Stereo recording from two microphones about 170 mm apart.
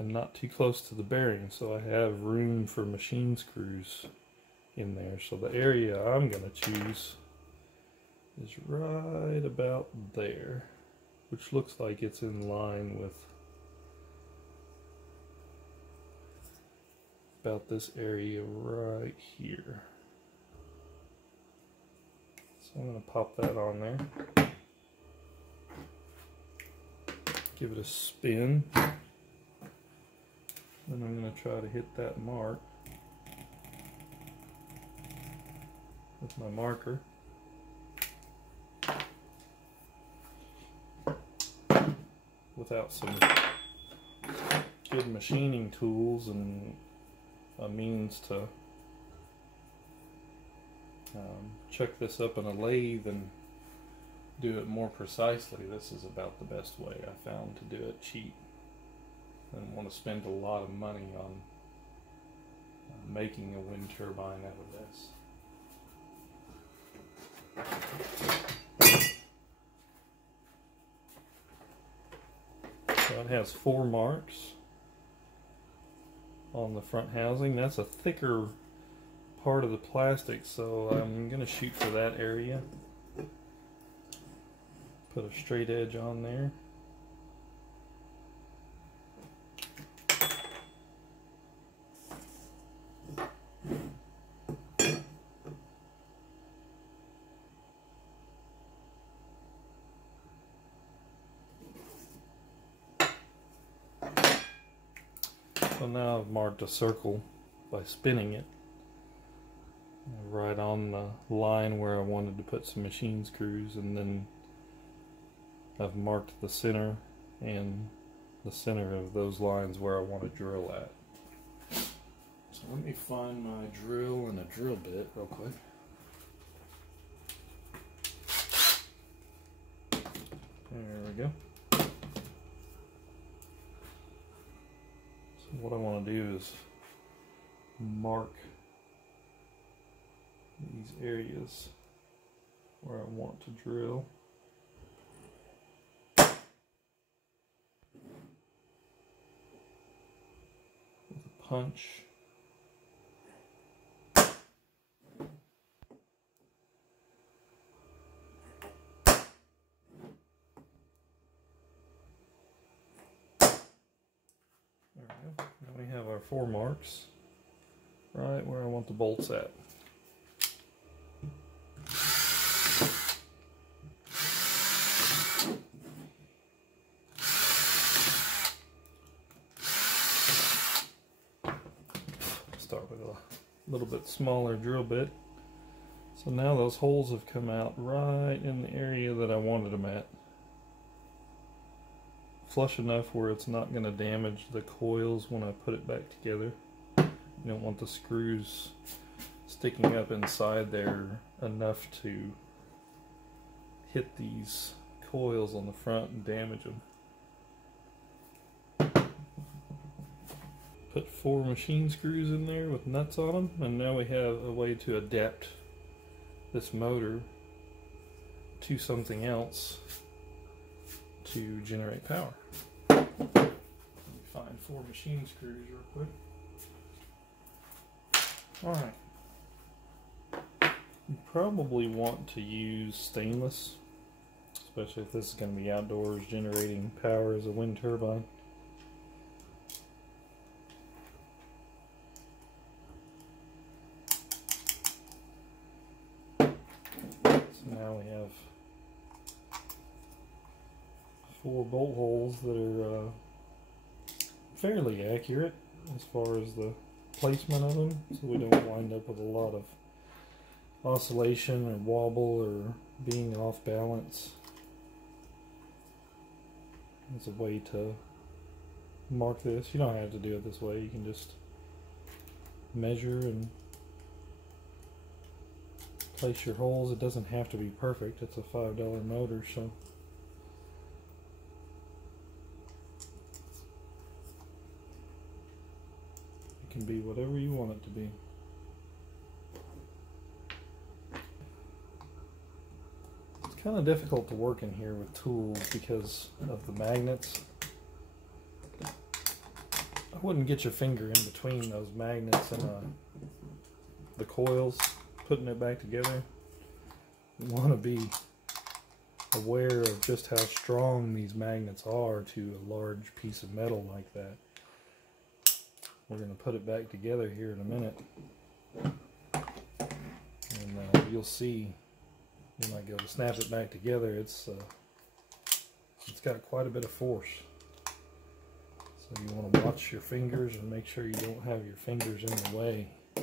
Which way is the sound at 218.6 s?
25° left (ahead or behind).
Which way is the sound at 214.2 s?
30° left (ahead or behind).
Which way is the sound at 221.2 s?
25° left (ahead or behind).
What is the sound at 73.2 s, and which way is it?
Speech, 25° left (ahead or behind).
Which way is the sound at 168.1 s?
30° left (ahead or behind).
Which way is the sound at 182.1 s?
10° left (ahead or behind).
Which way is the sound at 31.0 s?
15° left (ahead or behind).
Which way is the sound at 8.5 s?
35° left (ahead or behind).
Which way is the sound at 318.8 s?
10° right (ahead or behind).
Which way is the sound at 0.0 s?
30° left (ahead or behind).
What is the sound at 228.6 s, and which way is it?
Speech, 15° left (ahead or behind).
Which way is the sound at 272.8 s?
35° left (ahead or behind).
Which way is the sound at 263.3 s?
30° left (ahead or behind).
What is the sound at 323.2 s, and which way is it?
Speech, 25° left (ahead or behind).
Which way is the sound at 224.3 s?
20° left (ahead or behind).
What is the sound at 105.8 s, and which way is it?
Speech, 25° left (ahead or behind).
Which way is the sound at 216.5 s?
30° left (ahead or behind).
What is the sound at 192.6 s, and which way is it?
Speech, 25° left (ahead or behind).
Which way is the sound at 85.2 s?
25° left (ahead or behind).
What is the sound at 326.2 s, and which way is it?
Speech, 15° left (ahead or behind).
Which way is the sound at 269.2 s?
30° left (ahead or behind).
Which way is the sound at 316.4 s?
15° left (ahead or behind).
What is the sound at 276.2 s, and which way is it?
Speech, 35° left (ahead or behind).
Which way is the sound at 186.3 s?
25° left (ahead or behind).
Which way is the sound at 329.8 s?
15° left (ahead or behind).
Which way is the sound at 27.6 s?
40° left (ahead or behind).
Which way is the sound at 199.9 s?
20° left (ahead or behind).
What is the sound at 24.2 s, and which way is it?
Bouncing, centre (ahead or behind).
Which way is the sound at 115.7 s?
30° left (ahead or behind).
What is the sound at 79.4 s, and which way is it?
Speech, 30° left (ahead or behind).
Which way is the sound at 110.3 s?
30° left (ahead or behind).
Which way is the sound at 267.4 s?
35° left (ahead or behind).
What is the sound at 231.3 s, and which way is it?
Speech, 35° left (ahead or behind).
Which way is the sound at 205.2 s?
20° left (ahead or behind).